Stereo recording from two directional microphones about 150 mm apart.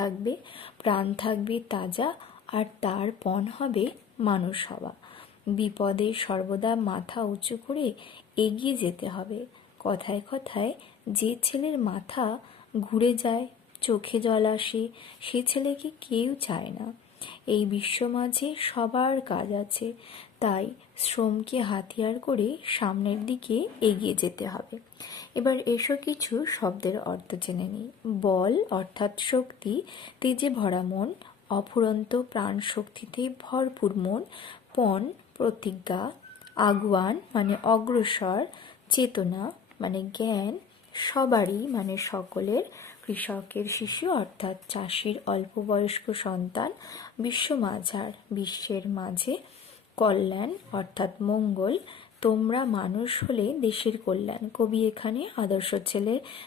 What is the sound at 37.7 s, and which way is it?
Speech, 35° left (ahead or behind).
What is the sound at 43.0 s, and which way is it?
Speech, 10° left (ahead or behind).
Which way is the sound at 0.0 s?
30° left (ahead or behind).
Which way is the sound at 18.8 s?
35° left (ahead or behind).